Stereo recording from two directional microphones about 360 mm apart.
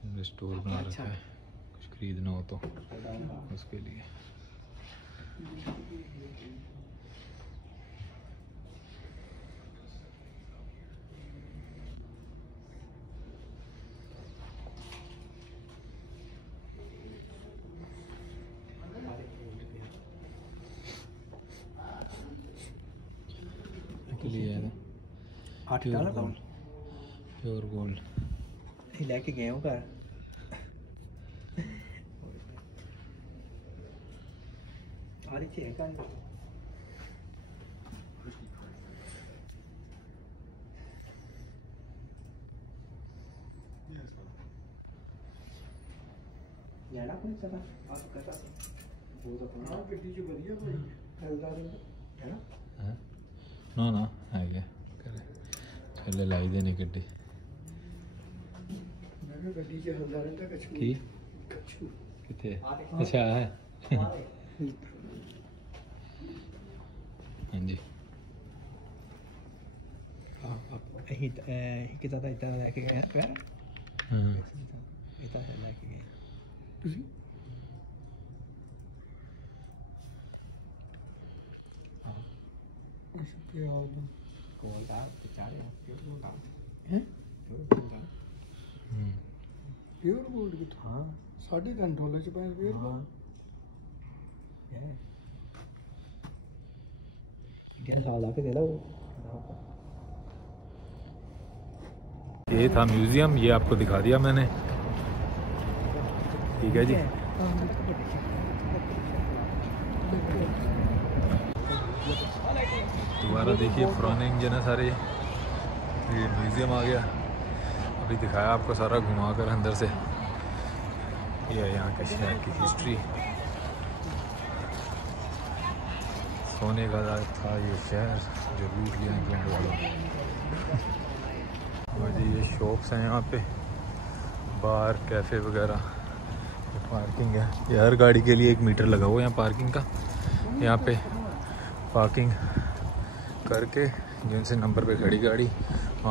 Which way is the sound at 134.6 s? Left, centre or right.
Centre.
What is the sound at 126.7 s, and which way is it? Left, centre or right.
Speech, centre.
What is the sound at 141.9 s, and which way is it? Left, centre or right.
Speech, centre.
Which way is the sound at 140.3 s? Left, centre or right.
Centre.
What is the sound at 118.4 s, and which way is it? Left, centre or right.
Speech, centre.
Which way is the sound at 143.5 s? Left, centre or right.
Centre.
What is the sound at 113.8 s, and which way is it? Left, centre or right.
Speech, centre.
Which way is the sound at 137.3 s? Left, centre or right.
Centre.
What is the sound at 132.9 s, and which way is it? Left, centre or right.
Speech, centre.